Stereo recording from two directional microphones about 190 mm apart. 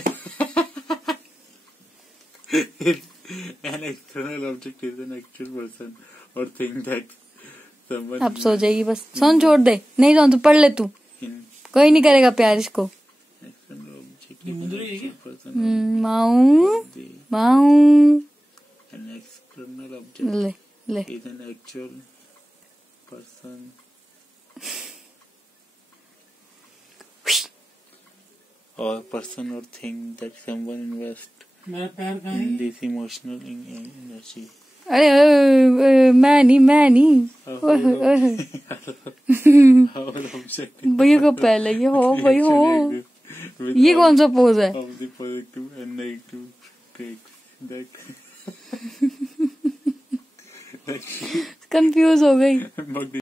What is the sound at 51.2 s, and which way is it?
Speech, centre (ahead or behind).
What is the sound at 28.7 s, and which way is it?
Speech, 5° left (ahead or behind).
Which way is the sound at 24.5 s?
Centre (ahead or behind).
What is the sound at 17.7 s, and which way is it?
Humming, centre (ahead or behind).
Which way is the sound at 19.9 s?
5° left (ahead or behind).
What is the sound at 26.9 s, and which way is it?
Sneeze, centre (ahead or behind).